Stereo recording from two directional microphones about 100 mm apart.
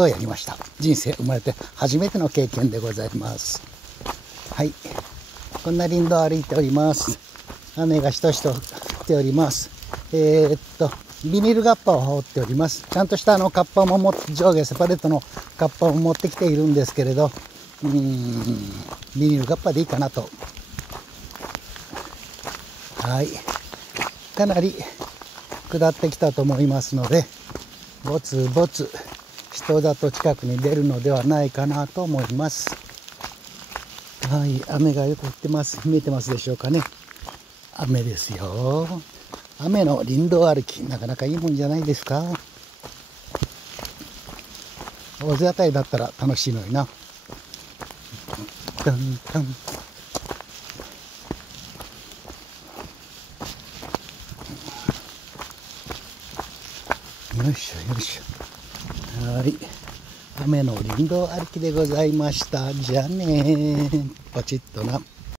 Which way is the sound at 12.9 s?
10° left (ahead or behind).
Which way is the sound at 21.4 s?
25° left (ahead or behind).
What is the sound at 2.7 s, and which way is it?
Speech, centre (ahead or behind).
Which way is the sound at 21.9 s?
15° left (ahead or behind).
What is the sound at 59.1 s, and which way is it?
Speech, 25° right (ahead or behind).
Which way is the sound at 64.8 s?
10° right (ahead or behind).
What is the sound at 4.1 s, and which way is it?
Walk, 20° left (ahead or behind).